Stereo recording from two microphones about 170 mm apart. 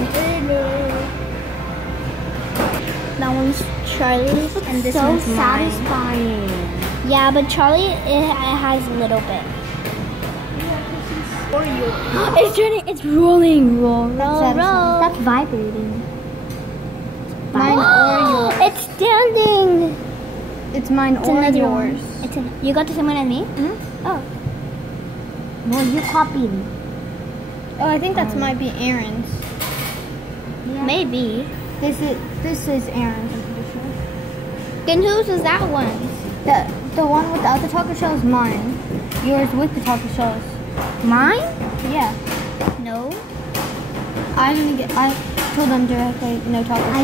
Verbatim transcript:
That one's Charlie's, and this so one's mine. Satisfying. Yeah, but Charlie, it, it has a little bit. It's turning, it's rolling, roll, roll, roll. That's vibrating. Mine or yours. It's standing. It's mine it's or yours. One. It's an, you got the same one as me? Mm-hmm. Oh. Well, you copied me. Oh, I think that um, might be Aaron's. Yeah. Maybe. This is this is Aaron's, I'm pretty sure. Then whose is that one? The the one without the taco shell is mine. Yours with the taco shells. Mine? Yeah. No. I didn't get. I told them directly no taco.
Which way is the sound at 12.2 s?
Centre (ahead or behind).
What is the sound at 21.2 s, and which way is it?
A woman's voice, 10° right (ahead or behind).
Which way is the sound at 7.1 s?
20° right (ahead or behind).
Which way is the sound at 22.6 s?
10° right (ahead or behind).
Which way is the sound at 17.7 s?
5° right (ahead or behind).